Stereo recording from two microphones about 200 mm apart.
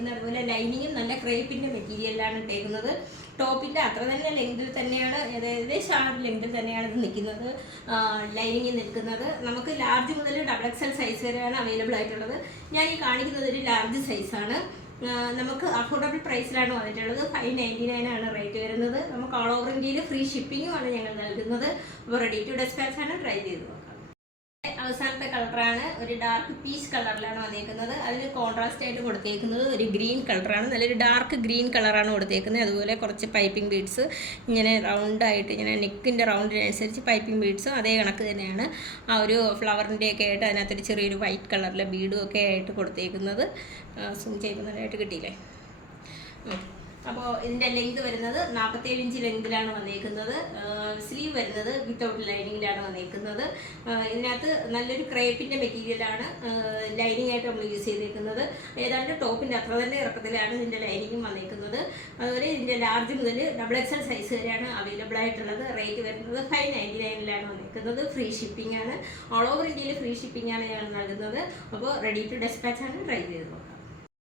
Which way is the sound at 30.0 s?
45° right (ahead or behind).